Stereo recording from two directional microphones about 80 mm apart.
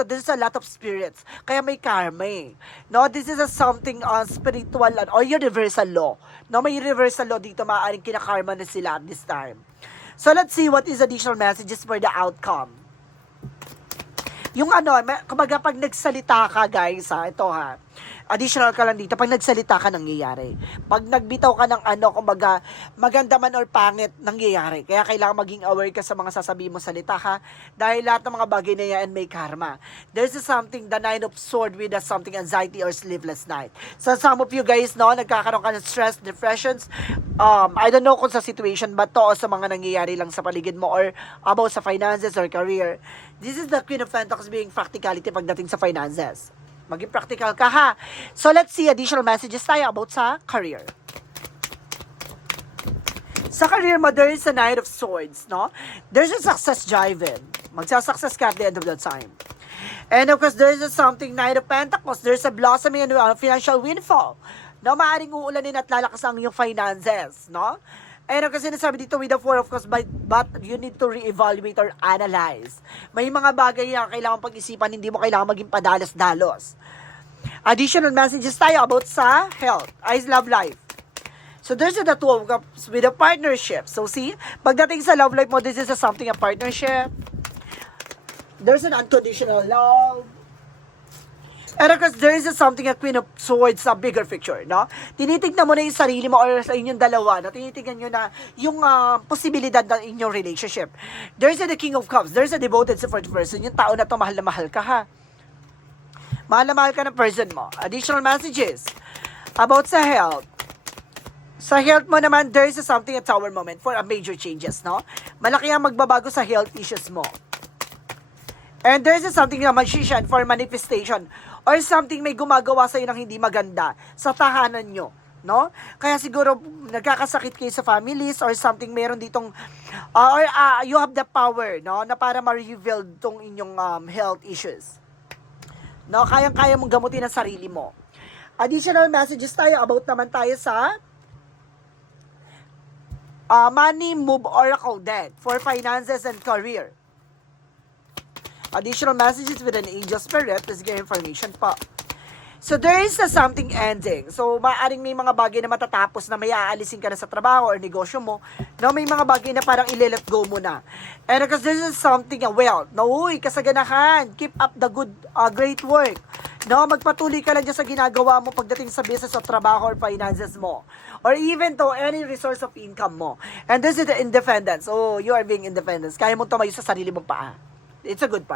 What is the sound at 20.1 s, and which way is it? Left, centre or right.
A woman's voice, left.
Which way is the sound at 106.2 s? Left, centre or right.
Left.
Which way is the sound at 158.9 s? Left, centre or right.
Left.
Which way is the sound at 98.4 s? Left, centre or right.
Left.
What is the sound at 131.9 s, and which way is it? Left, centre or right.
A man's voice, left.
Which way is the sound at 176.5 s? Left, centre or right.
Centre.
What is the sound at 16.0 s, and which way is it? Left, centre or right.
A woman's voice, centre.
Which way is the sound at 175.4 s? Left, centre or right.
Left.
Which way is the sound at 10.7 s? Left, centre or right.
Left.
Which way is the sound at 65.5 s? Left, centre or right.
Centre.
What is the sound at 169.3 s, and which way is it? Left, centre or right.
Speech, left.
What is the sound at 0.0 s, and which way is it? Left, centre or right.
Speech, left.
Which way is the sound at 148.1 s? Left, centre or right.
Left.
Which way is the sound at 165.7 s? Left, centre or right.
Left.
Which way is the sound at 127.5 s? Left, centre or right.
Left.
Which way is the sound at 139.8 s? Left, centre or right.
Right.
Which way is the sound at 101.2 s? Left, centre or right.
Centre.